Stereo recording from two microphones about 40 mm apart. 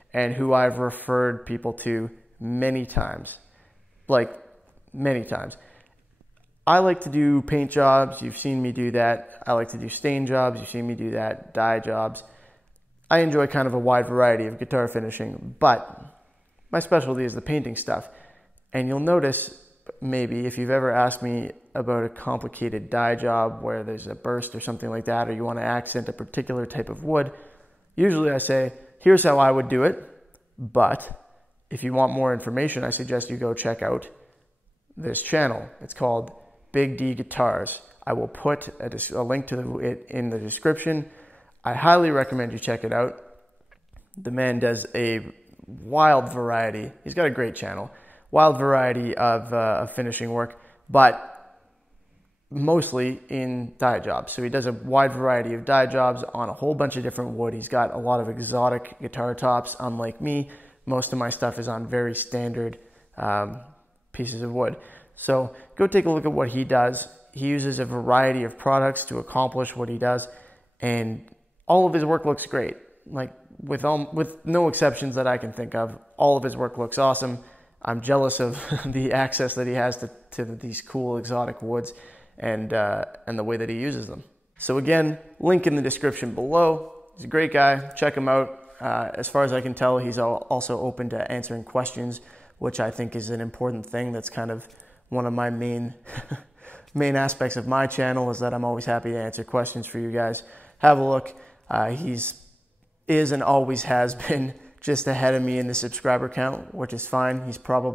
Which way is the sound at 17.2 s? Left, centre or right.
Right.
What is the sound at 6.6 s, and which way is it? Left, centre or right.
A man's voice, left.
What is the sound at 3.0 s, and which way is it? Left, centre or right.
Speech, left.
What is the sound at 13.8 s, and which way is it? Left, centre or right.
Speech, left.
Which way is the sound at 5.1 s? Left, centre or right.
Right.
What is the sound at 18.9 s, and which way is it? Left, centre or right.
A man's voice, left.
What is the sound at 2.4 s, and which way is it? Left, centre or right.
Speech, right.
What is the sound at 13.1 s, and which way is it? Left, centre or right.
A man's voice, left.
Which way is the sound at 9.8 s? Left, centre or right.
Right.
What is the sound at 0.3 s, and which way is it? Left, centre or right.
A man's voice, left.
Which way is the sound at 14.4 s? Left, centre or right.
Right.